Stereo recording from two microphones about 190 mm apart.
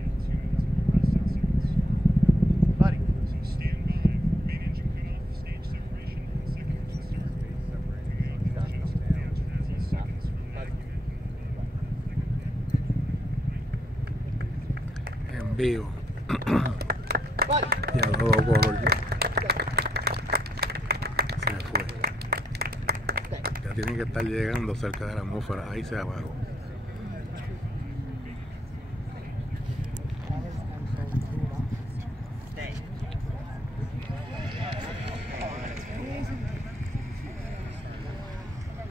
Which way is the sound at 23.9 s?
Centre (ahead or behind).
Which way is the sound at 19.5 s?
55° right (ahead or behind).